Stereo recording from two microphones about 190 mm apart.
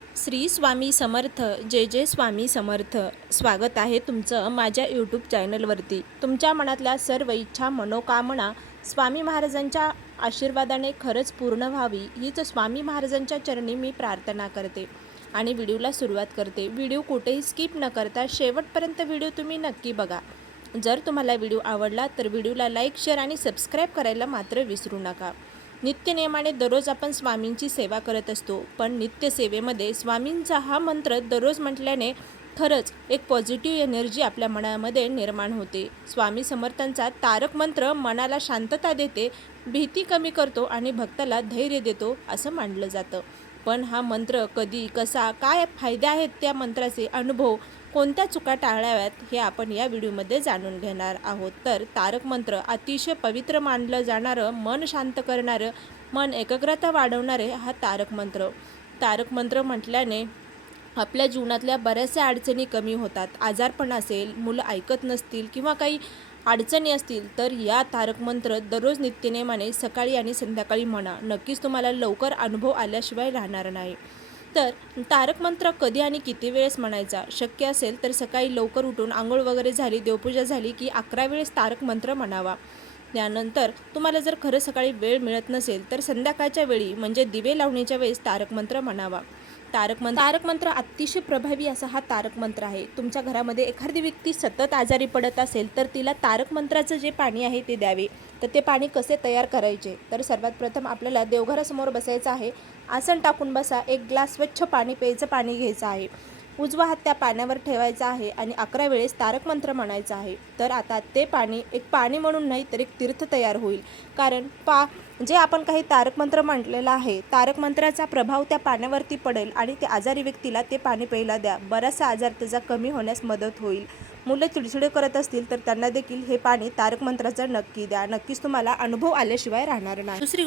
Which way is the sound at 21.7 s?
25° right (ahead or behind).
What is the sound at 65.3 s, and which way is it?
A woman's voice, 30° right (ahead or behind).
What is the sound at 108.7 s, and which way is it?
A woman's voice, 20° right (ahead or behind).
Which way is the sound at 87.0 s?
30° right (ahead or behind).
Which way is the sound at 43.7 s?
25° right (ahead or behind).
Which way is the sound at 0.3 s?
30° right (ahead or behind).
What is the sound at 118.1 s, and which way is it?
A woman's voice, 10° right (ahead or behind).